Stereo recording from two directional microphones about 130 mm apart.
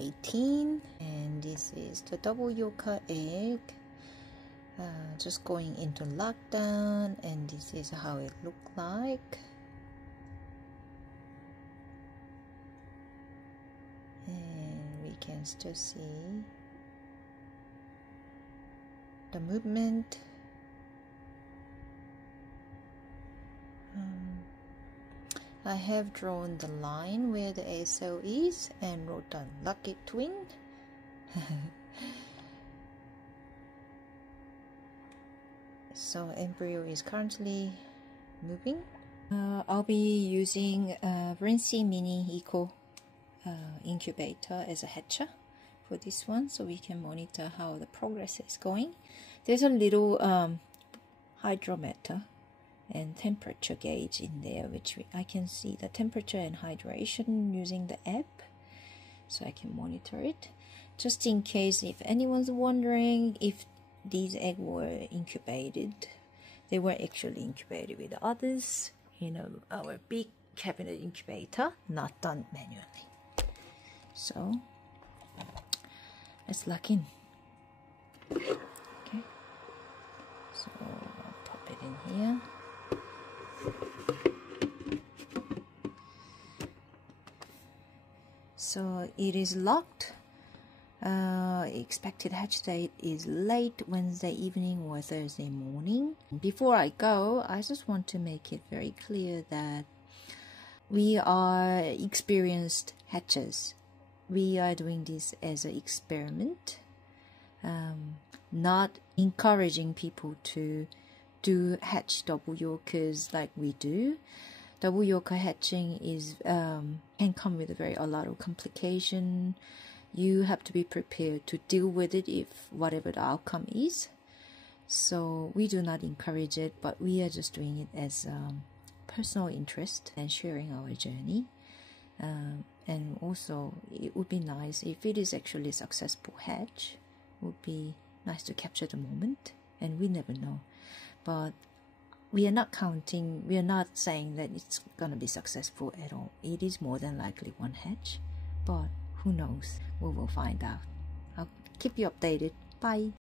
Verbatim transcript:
eighteen, and this is the double Yoka egg. Uh, just going into lockdown, and this is how it looked like. And we can still see the movement. Um, I have drawn the line where the S O is and wrote down lucky twin. So embryo is currently moving. Uh, I'll be using uh, Brinsea Mini Eco uh, incubator as a hatcher for this one, so we can monitor how the progress is going. There's a little um, hydrometer and temperature gauge in there, which we, I can see the temperature and hydration using the app, so I can monitor it. Just in case if anyone's wondering if these eggs were incubated, they were actually incubated with others, you know, our big cabinet incubator, not done manually. So let's lock in. Okay, so I'll pop it in here. So it is locked. Uh, expected hatch date is late Wednesday evening or Thursday morning. Before I go, I just want to make it very clear that we are experienced hatchers. We are doing this as an experiment, um, not encouraging people to do hatch double Yorkers like we do. Double Yorker hatching is um, can come with a very a lot of complication. You have to be prepared to deal with it if whatever the outcome is. So we do not encourage it, but we are just doing it as um, personal interest and sharing our journey. Um, and also it would be nice if it is actually a successful hatch. It would be nice to capture the moment, and we never know. But we are not counting, we are not saying that it's gonna be successful at all. It is more than likely one hatch, but who knows? We will find out. I'll keep you updated. Bye.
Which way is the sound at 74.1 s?
30° left (ahead or behind).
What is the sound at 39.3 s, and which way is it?
Mantra, 35° left (ahead or behind).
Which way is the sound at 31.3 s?
35° right (ahead or behind).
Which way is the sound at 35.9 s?
35° right (ahead or behind).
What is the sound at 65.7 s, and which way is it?
Speech, 40° left (ahead or behind).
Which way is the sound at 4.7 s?
35° right (ahead or behind).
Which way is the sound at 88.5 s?
25° left (ahead or behind).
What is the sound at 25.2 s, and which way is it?
Speech, 35° right (ahead or behind).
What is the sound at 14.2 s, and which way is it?
Music, 35° right (ahead or behind).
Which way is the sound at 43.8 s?
40° left (ahead or behind).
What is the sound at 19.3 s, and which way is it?
A woman's voice, 30° right (ahead or behind).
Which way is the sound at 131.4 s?
35° left (ahead or behind).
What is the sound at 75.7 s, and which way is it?
Clicking, 35° left (ahead or behind).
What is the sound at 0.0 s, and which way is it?
A woman's voice, 30° right (ahead or behind).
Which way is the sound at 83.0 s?
15° right (ahead or behind).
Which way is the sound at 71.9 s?
15° left (ahead or behind).